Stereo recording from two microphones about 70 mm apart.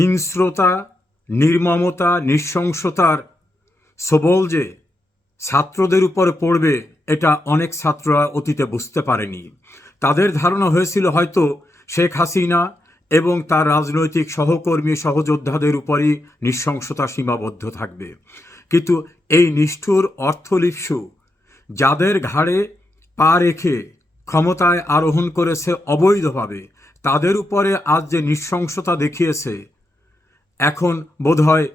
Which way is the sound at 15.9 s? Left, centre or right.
Left.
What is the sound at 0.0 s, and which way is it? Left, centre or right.
A man's voice, left.